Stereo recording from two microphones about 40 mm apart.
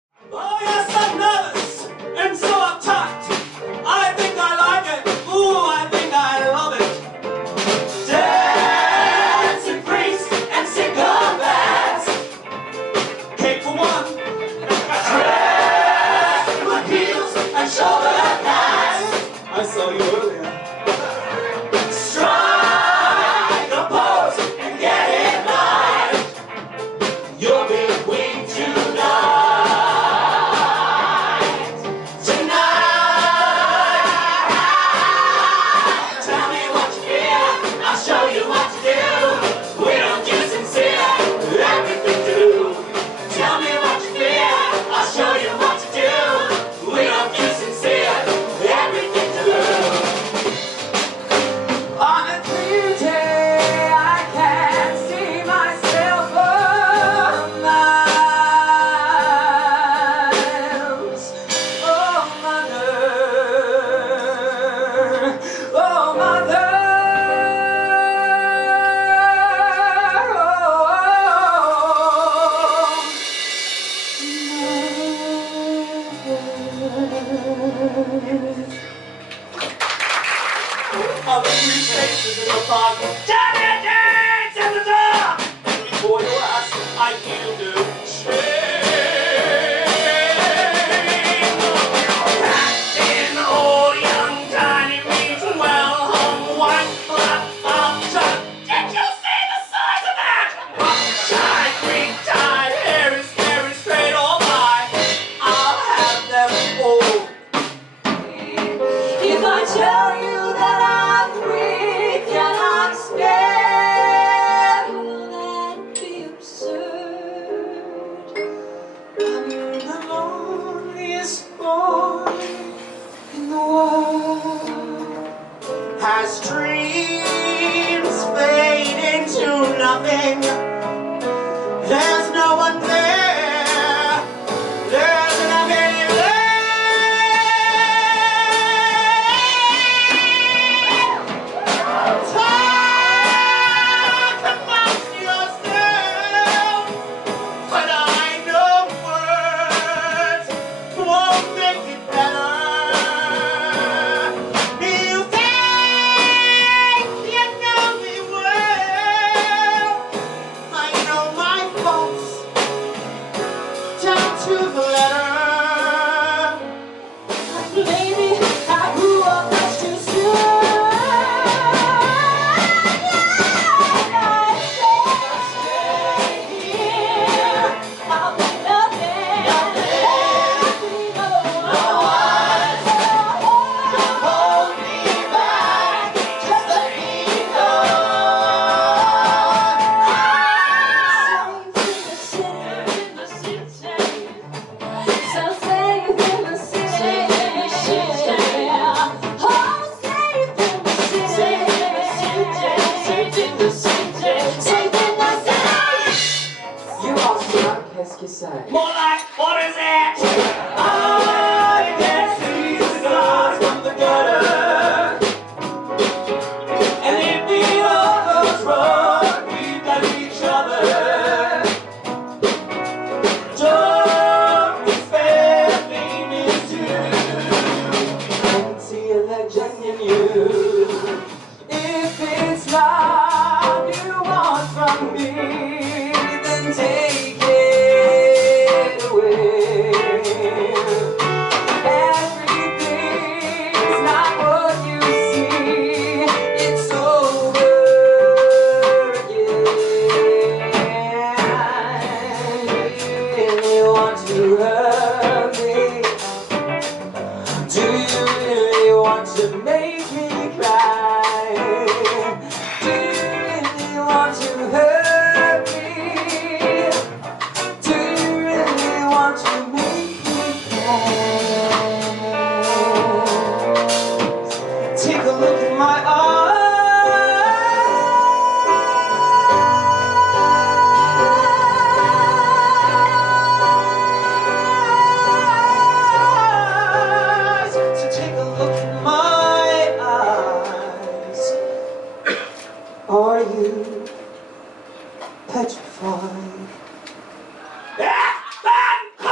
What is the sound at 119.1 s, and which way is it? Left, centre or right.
Music, centre.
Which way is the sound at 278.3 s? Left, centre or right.
Centre.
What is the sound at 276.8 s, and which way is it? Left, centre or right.
Music, centre.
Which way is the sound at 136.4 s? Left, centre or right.
Centre.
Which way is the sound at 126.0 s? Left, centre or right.
Centre.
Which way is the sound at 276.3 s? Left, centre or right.
Centre.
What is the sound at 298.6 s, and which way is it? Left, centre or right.
Dog, centre.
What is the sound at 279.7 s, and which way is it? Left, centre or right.
Music, centre.